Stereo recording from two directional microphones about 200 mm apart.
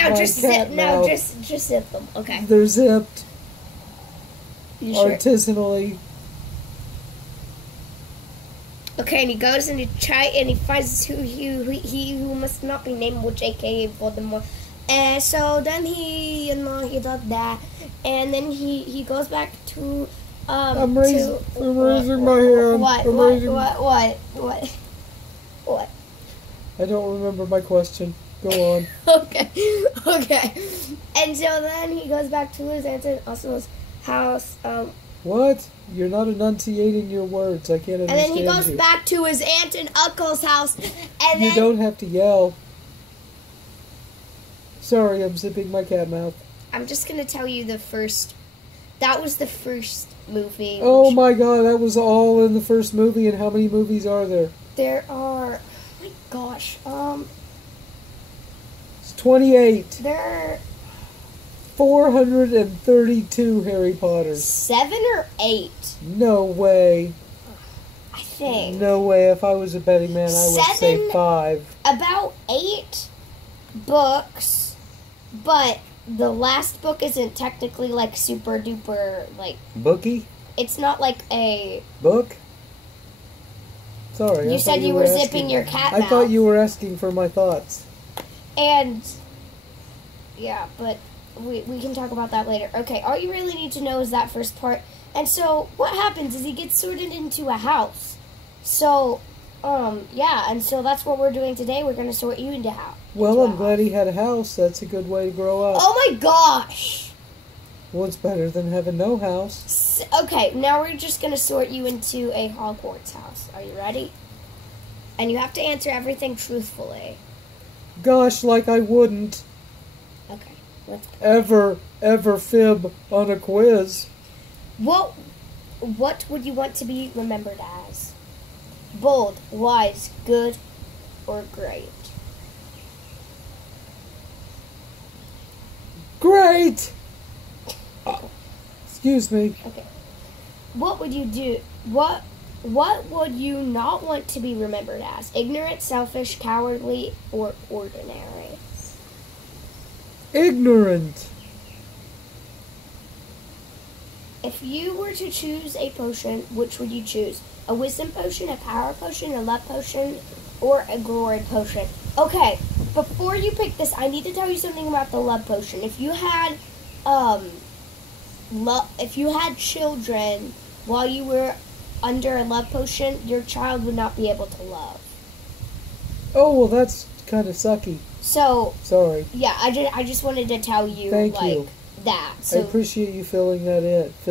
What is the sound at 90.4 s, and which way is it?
A woman's voice, 20° left (ahead or behind).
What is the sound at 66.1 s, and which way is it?
Speech, 15° right (ahead or behind).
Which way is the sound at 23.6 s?
25° left (ahead or behind).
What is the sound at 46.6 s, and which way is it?
A woman's voice, 25° left (ahead or behind).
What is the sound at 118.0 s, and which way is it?
Speech, 15° right (ahead or behind).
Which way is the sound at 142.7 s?
20° left (ahead or behind).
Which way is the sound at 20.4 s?
25° left (ahead or behind).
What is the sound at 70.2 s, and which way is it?
A woman's voice, 20° left (ahead or behind).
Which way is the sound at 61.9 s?
15° right (ahead or behind).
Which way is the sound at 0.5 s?
30° left (ahead or behind).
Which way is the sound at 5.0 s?
20° right (ahead or behind).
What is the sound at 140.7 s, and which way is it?
A woman's voice, 20° left (ahead or behind).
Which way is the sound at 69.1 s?
10° right (ahead or behind).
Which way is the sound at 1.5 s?
35° left (ahead or behind).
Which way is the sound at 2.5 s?
20° right (ahead or behind).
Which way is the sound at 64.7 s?
20° left (ahead or behind).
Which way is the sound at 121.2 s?
15° right (ahead or behind).